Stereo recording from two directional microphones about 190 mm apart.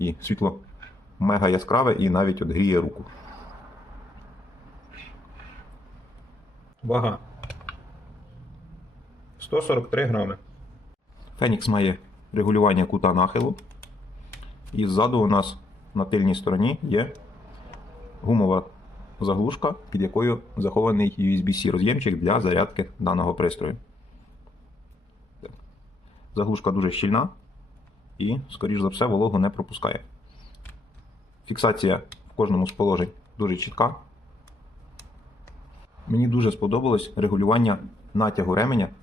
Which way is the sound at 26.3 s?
30° left (ahead or behind).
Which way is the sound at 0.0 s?
15° left (ahead or behind).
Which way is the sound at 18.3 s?
25° left (ahead or behind).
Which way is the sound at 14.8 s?
25° left (ahead or behind).